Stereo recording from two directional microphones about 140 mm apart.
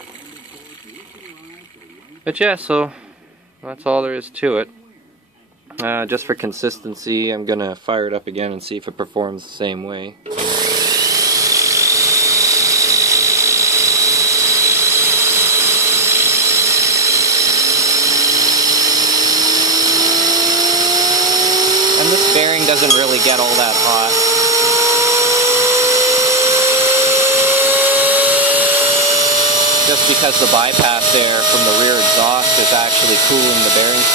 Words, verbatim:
But yeah, so that's all there is to it. Uh, just for consistency, I'm gonna fire it up again and see if it performs the same way. And this bearing doesn't really get all that hot. Just because the bypass air from the rear exhaust is actually cooling the bearing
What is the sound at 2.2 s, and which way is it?
Speech, 10° right (ahead or behind).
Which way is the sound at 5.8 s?
15° right (ahead or behind).